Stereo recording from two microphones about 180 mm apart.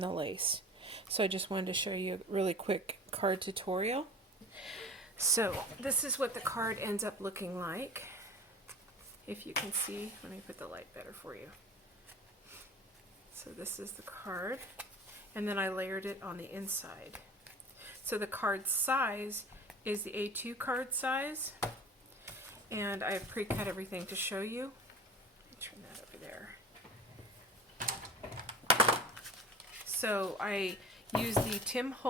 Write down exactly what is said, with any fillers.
the lace. So I just wanted to show you a really quick card tutorial. So this is what the card ends up looking like. If you can see, let me put the light better for you. So this is the card, and then I layered it on the inside. So the card size is the A two card size, and I've pre-cut everything to show you. Let me turn that over there. So I use the Tim Holtz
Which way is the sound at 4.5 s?
Centre (ahead or behind).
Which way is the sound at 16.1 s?
10° right (ahead or behind).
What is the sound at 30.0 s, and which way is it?
Speech, 10° right (ahead or behind).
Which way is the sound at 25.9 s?
10° right (ahead or behind).